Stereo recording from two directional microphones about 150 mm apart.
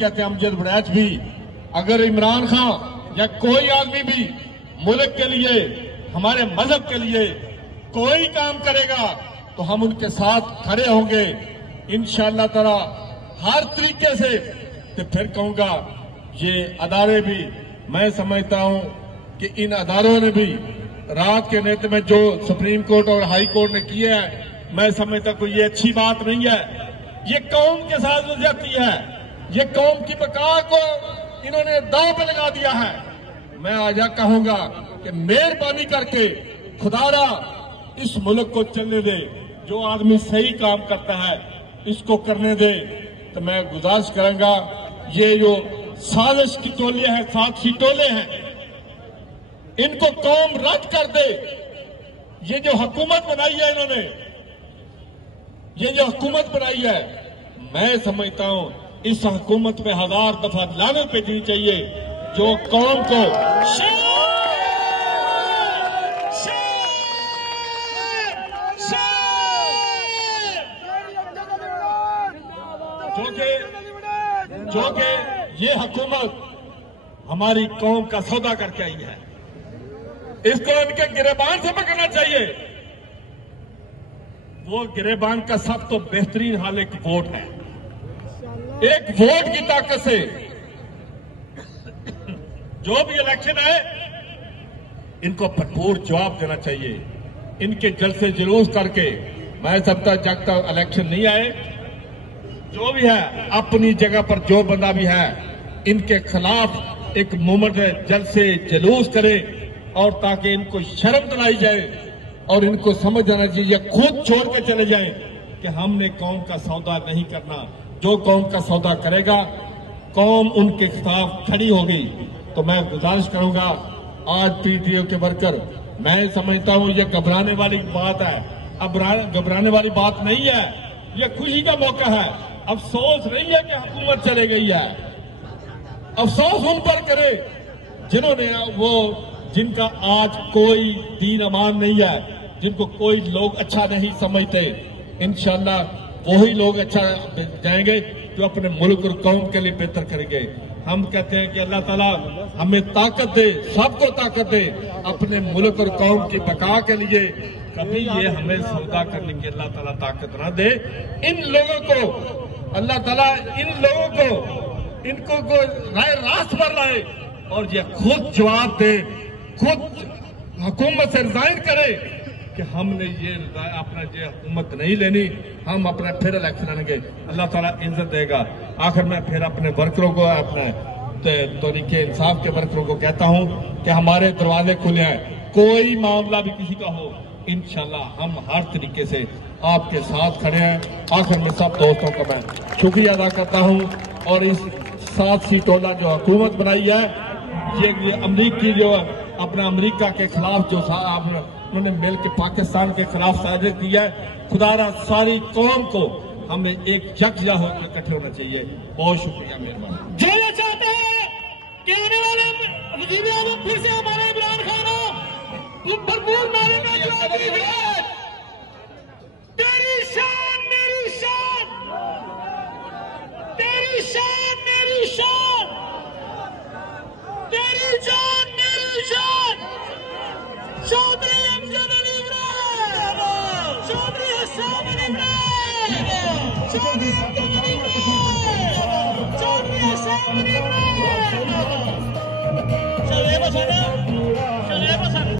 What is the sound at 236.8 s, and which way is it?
Baby cry, 15° left (ahead or behind).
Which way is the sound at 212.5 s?
35° left (ahead or behind).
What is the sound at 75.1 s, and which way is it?
A man's voice, 45° left (ahead or behind).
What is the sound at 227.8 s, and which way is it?
Music, 15° left (ahead or behind).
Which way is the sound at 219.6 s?
20° left (ahead or behind).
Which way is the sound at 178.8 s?
45° left (ahead or behind).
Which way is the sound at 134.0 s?
40° left (ahead or behind).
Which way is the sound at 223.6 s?
55° left (ahead or behind).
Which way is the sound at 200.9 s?
40° left (ahead or behind).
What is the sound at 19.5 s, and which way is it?
A man's voice, 40° left (ahead or behind).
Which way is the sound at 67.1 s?
15° left (ahead or behind).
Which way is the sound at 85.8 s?
40° left (ahead or behind).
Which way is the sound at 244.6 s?
25° left (ahead or behind).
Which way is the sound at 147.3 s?
40° left (ahead or behind).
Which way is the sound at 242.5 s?
30° left (ahead or behind).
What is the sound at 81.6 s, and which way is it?
A man's voice, 45° left (ahead or behind).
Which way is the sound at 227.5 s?
30° left (ahead or behind).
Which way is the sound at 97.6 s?
45° left (ahead or behind).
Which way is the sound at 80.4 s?
60° left (ahead or behind).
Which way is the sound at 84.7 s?
60° left (ahead or behind).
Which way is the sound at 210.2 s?
40° left (ahead or behind).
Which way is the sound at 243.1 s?
50° left (ahead or behind).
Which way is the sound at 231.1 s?
35° right (ahead or behind).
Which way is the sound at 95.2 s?
60° left (ahead or behind).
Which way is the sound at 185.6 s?
35° left (ahead or behind).